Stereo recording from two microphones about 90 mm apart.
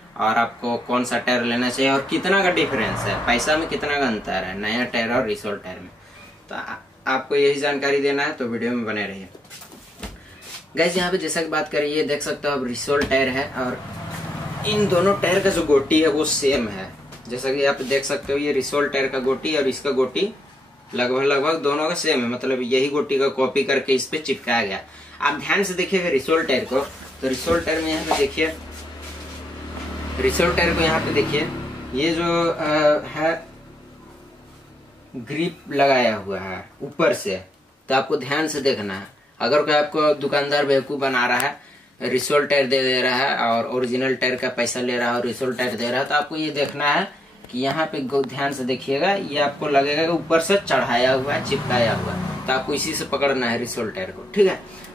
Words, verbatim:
और आपको कौन सा टायर लेना चाहिए और कितना का डिफरेंस है, पैसा में कितना का अंतर है नया टायर और रिसोल्ड टायर में। तो आ, आपको यही जानकारी देना है, तो वीडियो में बने रहिए। गाइस यहाँ पे जैसा कि बात करें, ये देख सकते हो आप रिसोल्ड टायर है और इन दोनों टायर का जो गोटी है वो सेम है। जैसा कि आप देख सकते हो ये रिसोल्ड टायर का गोटी और इसका गोटी लगभग लगभग दोनों का सेम है, मतलब यही गोटी का कॉपी करके इस पे चिपकाया गया। आप ध्यान से देखिएगा रिसोल्ड टायर को, तो रिसोल्ड टायर में यहाँ पे देखिए, रिसोल्ड टायर को यहाँ पे देखिए, ये जो आ, है ग्रिप लगाया हुआ है ऊपर से, तो आपको ध्यान से देखना है। अगर कोई आपको दुकानदार बेवकूफ बना रहा है, रिसोल्ड टायर दे दे रहा है और ओरिजिनल टायर का पैसा ले रहा है और रिसोल्ड टायर दे रहा है, तो आपको ये देखना है कि यहाँ पे ध्यान से देखिएगा, ये आपको लगेगा कि ऊपर से चढ़ाया हुआ है, चिपकाया हुआ है, तो आपको इसी से पकड़ना है रिसोल्ड टायर को, ठीक है।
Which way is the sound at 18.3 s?
5° left (ahead or behind).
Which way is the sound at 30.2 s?
15° left (ahead or behind).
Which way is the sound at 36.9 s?
15° left (ahead or behind).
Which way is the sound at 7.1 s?
5° left (ahead or behind).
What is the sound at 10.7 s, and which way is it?
Speech, 10° left (ahead or behind).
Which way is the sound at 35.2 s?
10° left (ahead or behind).